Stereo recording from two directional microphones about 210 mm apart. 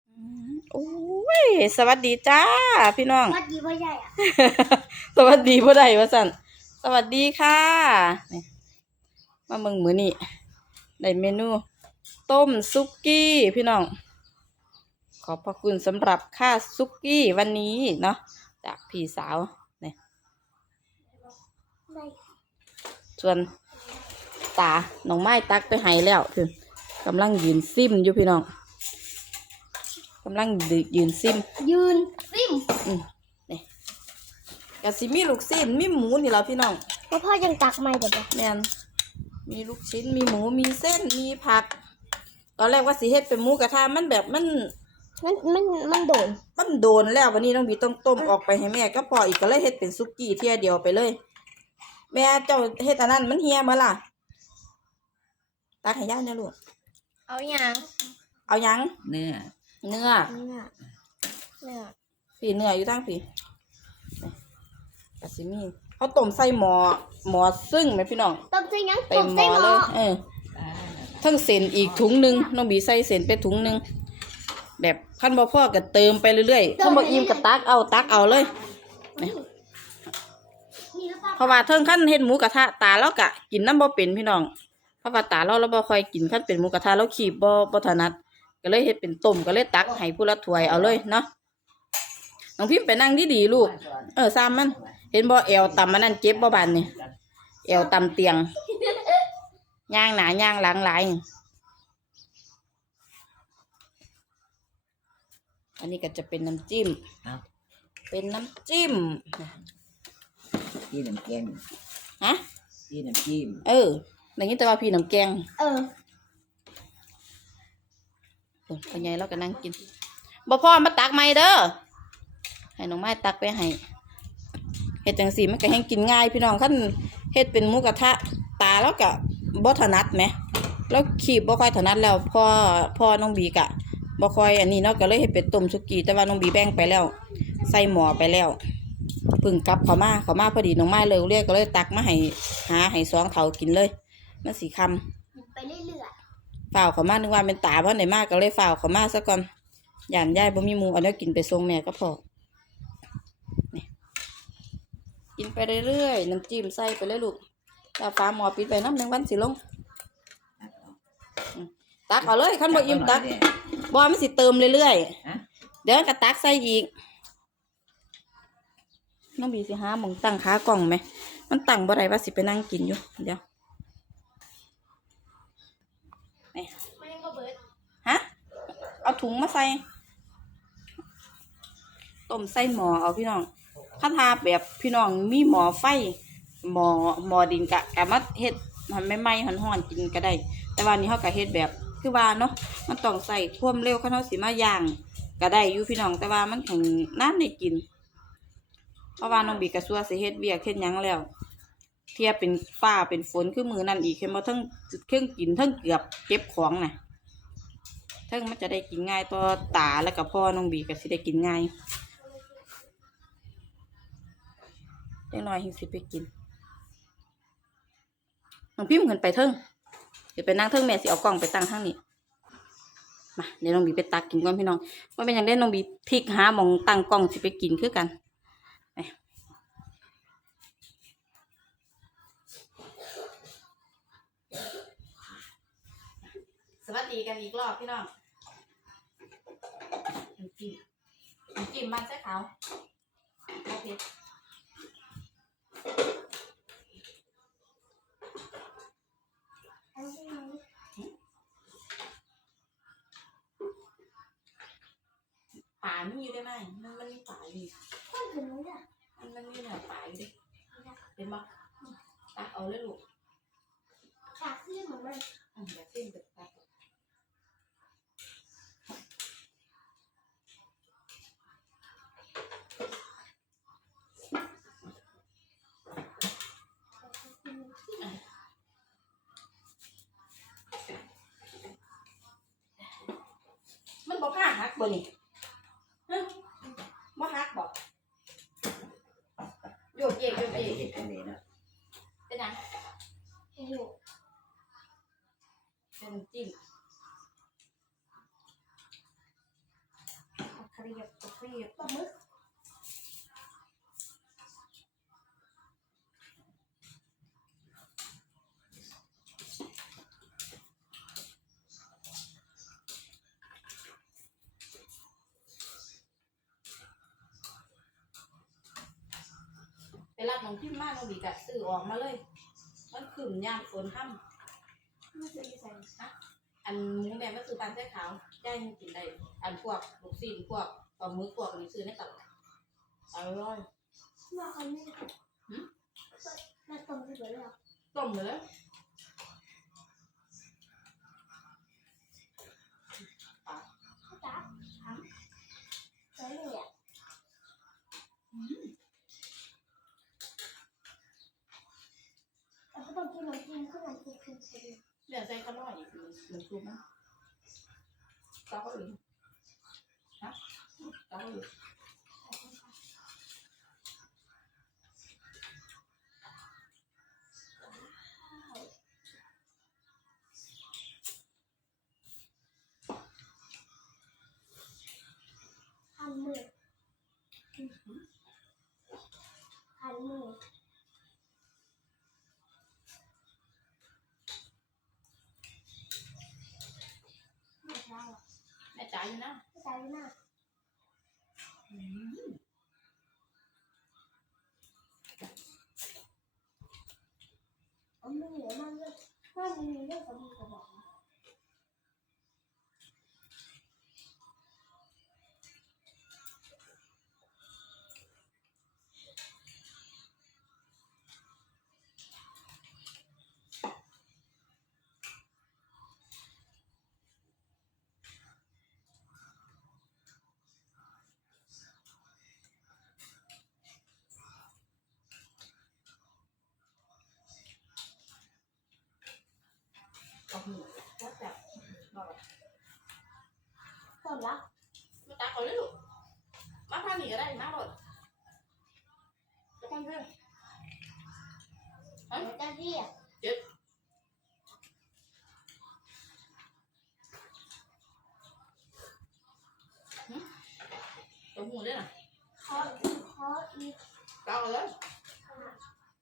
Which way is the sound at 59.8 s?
20° left (ahead or behind).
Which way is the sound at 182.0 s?
Centre (ahead or behind).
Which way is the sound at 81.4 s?
Centre (ahead or behind).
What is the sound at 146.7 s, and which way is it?
Speech, 25° left (ahead or behind).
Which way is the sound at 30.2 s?
5° right (ahead or behind).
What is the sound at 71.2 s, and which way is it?
A woman's voice, 20° left (ahead or behind).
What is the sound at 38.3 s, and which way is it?
A woman's voice, 20° left (ahead or behind).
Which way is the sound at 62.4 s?
20° left (ahead or behind).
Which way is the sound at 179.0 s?
Centre (ahead or behind).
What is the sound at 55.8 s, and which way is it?
Speech, 20° left (ahead or behind).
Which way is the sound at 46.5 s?
20° left (ahead or behind).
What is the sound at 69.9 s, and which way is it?
A woman's voice, 15° left (ahead or behind).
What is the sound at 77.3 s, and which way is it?
A woman's voice, 10° left (ahead or behind).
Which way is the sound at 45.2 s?
30° right (ahead or behind).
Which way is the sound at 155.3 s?
25° left (ahead or behind).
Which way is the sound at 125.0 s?
25° left (ahead or behind).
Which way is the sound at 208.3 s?
Centre (ahead or behind).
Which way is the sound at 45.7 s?
30° right (ahead or behind).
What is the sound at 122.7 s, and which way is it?
Speech, 5° left (ahead or behind).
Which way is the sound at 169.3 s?
15° left (ahead or behind).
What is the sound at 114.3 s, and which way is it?
A woman's voice, 20° left (ahead or behind).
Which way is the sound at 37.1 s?
35° right (ahead or behind).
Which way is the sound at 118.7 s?
10° left (ahead or behind).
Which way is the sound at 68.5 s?
30° right (ahead or behind).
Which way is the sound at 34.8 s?
25° left (ahead or behind).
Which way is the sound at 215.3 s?
5° right (ahead or behind).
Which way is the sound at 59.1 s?
40° left (ahead or behind).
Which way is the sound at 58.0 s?
20° left (ahead or behind).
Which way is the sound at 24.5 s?
10° right (ahead or behind).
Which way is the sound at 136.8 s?
25° left (ahead or behind).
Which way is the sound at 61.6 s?
15° right (ahead or behind).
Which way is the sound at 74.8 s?
30° left (ahead or behind).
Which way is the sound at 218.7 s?
10° right (ahead or behind).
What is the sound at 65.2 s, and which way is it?
A woman's voice, 20° left (ahead or behind).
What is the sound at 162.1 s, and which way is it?
A woman's voice, 20° left (ahead or behind).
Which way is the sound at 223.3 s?
5° left (ahead or behind).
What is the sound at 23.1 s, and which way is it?
Speech, centre (ahead or behind).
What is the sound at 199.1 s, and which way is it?
A woman's voice, centre (ahead or behind).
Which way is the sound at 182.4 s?
Centre (ahead or behind).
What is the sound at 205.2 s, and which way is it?
Speech, centre (ahead or behind).